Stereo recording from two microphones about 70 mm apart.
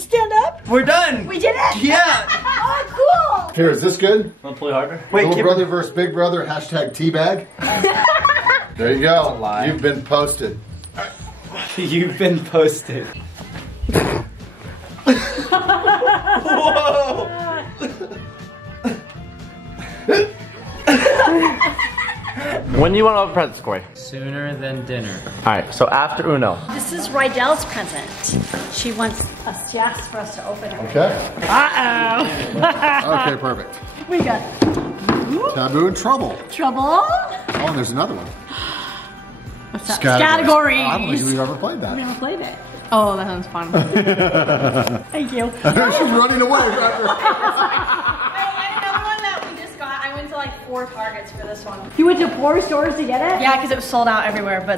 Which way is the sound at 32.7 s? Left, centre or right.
Right.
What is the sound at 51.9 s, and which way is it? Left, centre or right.
A woman's voice, left.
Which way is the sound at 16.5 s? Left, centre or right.
Centre.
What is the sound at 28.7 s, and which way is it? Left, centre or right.
A woman's voice, left.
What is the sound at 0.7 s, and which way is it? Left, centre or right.
Speech, centre.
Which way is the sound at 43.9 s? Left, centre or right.
Left.